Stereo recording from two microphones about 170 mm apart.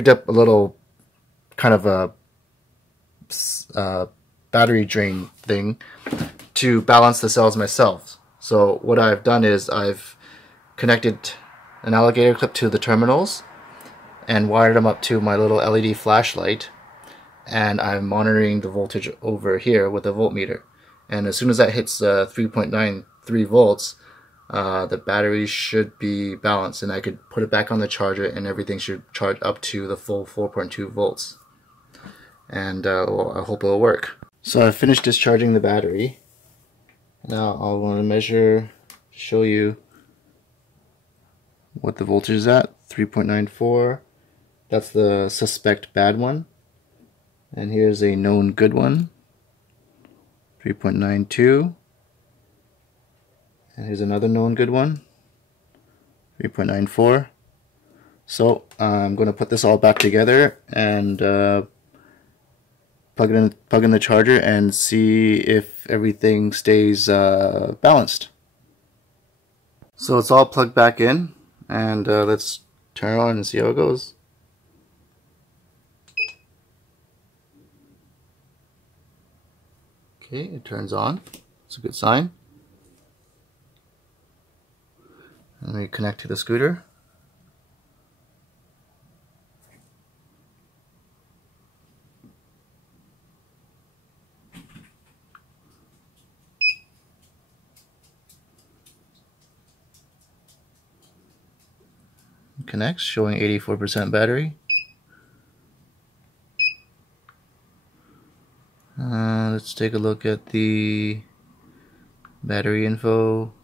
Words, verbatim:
up a little kind of a uh, battery drain thing to balance the cells myself. So what I've done is I've connected an alligator clip to the terminals and wired them up to my little L E D flashlight, and I'm monitoring the voltage over here with a voltmeter. And as soon as that hits uh, three point nine three volts, uh, the battery should be balanced, and I could put it back on the charger and everything should charge up to the full four point two volts. And uh, well, I hope it'll work. So I finished discharging the battery. Now I want to measure, show you what the voltage is at, three point nine four. That's the suspect bad one. And here's a known good one, three point nine two. And here's another known good one, three point nine four. So uh, I'm going to put this all back together and uh, plug it in, plug in the charger and see if everything stays uh, balanced. So it's all plugged back in, and uh, let's turn it on and see how it goes. Okay, it turns on. It's a good sign. Let me connect to the scooter. Connects, showing eighty-four percent battery. Uh, let's take a look at the battery info.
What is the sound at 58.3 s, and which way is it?
Speech, 50° left (ahead or behind).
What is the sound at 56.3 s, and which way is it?
Speech, 55° left (ahead or behind).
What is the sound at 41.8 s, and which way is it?
Speech, 70° left (ahead or behind).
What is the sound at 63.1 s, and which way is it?
Speech, 50° left (ahead or behind).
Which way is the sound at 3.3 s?
15° left (ahead or behind).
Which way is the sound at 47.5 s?
40° left (ahead or behind).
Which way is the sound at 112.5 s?
5° left (ahead or behind).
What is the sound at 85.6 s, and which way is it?
Speech, 20° right (ahead or behind).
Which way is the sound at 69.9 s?
20° right (ahead or behind).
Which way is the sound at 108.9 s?
Centre (ahead or behind).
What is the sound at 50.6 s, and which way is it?
Speech, 60° left (ahead or behind).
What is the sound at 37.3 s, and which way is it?
Speech, 45° left (ahead or behind).